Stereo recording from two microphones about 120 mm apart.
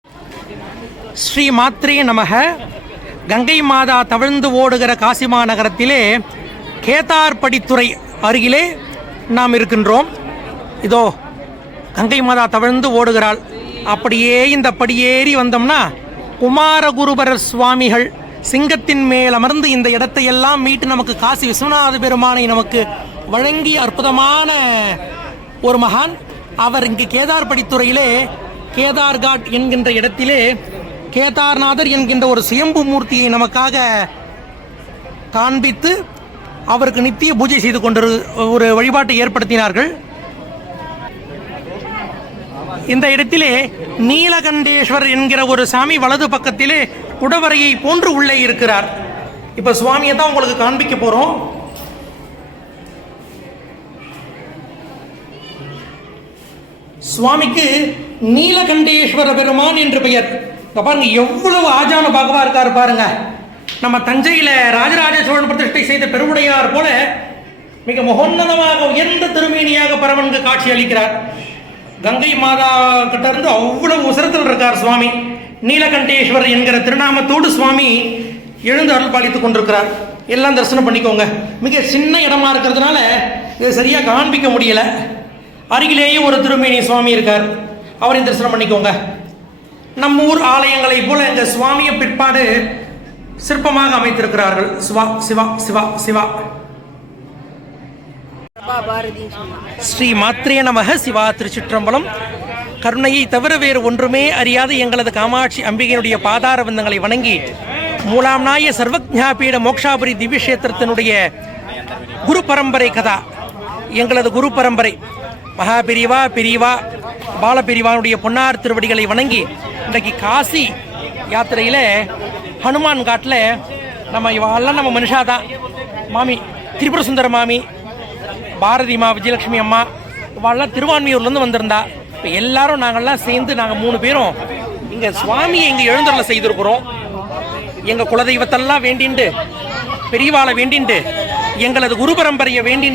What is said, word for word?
ஸ்ரீ மாத்ரே நமக. கங்கை மாதா தவழ்ந்து ஓடுகிற காசி மாநகரத்திலே கேதார்படித்துறை அருகிலே நாம் இருக்கின்றோம். இதோ கங்கை மாதா தவழ்ந்து ஓடுகிறாள். அப்படியே இந்த படியேறி வந்தோம்னா குமாரகுருபரர் சுவாமிகள் சிங்கத்தின் மேல் அமர்ந்து இந்த இடத்தை எல்லாம் மீட்டு நமக்கு காசி விஸ்வநாத பெருமானை நமக்கு வழங்கிய அற்புதமான ஒரு மகான் அவர். இங்கு கேதார்படித்துறையிலே கேதார்காட் என்கின்ற இடத்திலே கேதார்நாதர் என்கின்ற ஒரு சுயம்பு மூர்த்தியை நமக்காக காண்பித்து அவருக்கு நித்திய பூஜை செய்து கொண்டு ஒரு வழிபாட்டை ஏற்படுத்தினார்கள். இந்த இடத்திலே நீலகண்டேஸ்வர் என்கிற ஒரு சாமி வலது பக்கத்திலே குடவரையை போன்று உள்ளே இருக்கிறார். இப்ப சுவாமியை தான் உங்களுக்கு காண்பிக்க போறோம். சுவாமிக்கு நீலகண்டேஸ்வர பெருமான் என்று பெயர். பாருங்க எவ்வளவு ஆஜான பாகவா இருக்காரு பாருங்க. நம்ம தஞ்சையில ராஜராஜ சோழன் பிரதிஷ்டை செய்த பெருவுடையார் போல மிக மகோன்னதமாக உயர்ந்த திருமேனியாக பரவன்கு காட்சி அளிக்கிறார். கங்கை மாதா கிட்ட இருந்து அவ்வளவு உசரத்தில் இருக்கார் சுவாமி. நீலகண்டேஸ்வர் என்கிற திருநாமத்தோடு சுவாமி எழுந்து அருள் பாலித்துக் கொண்டிருக்கிறார். எல்லாம் தரிசனம் பண்ணிக்கோங்க. மிக சின்ன இடமா இருக்கிறதுனால இதை சரியா காண்பிக்க முடியல. அருகிலேயே ஒரு திருமேனி சுவாமி இருக்கார், அவரையும் தரிசனம் பண்ணிக்கோங்க. நம்ம ஊர் ஆலயங்களை போல இந்த சுவாமியை பிற்பாடு சிற்பமாக அமைத்திருக்கிறார்கள். சிவா சிவா சிவா சிவா. ஸ்ரீ மாத்ரே நமக. சிவா திருச்சிற்றம்பலம். கருணையை தவிர வேறு ஒன்றுமே அறியாத எங்களது காமாட்சி அம்பிகையினுடைய பாதார பந்தங்களை வணங்கி மூலாம்நாய சர்வஜாபீட மோக்ஷாபுரி திவ்யக்ஷேத்திரத்தினுடைய குரு பரம்பரை கதா, எங்களது குரு பரம்பரை மகா பிரிவா பிரிவா பாலபிரிவானுடைய பொன்னார் திருவடிகளை வணங்கி இன்றைக்கு காசி யாத்திரையில் ஹனுமான் காட்டில் நம்ம இவெல்லாம் நம்ம மனுஷாதான். மாமி திரிபுர சுந்தர மாமி, பாரதி மா, விஜயலட்சுமி அம்மா இவெல்லாம் திருவான்மியூர்லேருந்து வந்திருந்தா. இப்போ எல்லாரும் நாங்கள்லாம் சேர்ந்து நாங்கள் மூணு பேரும் இங்கே சுவாமியை இங்கே எழுந்தருளை செய்திருக்கிறோம். எங்கள் குலதெய்வத்தெல்லாம் வேண்டிண்டு, பெரியவாளை வேண்டிண்டு, எங்களது குரு பரம்பரையை வேண்டி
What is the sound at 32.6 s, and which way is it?
Speech, 15° right (ahead or behind).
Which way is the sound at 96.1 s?
5° right (ahead or behind).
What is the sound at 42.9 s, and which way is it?
A man's voice, 15° right (ahead or behind).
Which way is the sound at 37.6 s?
15° right (ahead or behind).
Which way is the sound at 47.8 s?
35° left (ahead or behind).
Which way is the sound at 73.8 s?
25° left (ahead or behind).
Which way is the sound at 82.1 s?
40° right (ahead or behind).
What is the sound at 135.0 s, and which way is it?
Speech, centre (ahead or behind).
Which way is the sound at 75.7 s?
10° left (ahead or behind).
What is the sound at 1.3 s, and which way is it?
A man's voice, centre (ahead or behind).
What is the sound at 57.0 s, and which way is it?
A man's voice, 20° left (ahead or behind).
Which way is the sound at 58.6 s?
45° left (ahead or behind).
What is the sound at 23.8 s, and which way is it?
A woman's voice, 45° right (ahead or behind).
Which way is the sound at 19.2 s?
20° right (ahead or behind).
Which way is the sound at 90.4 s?
15° right (ahead or behind).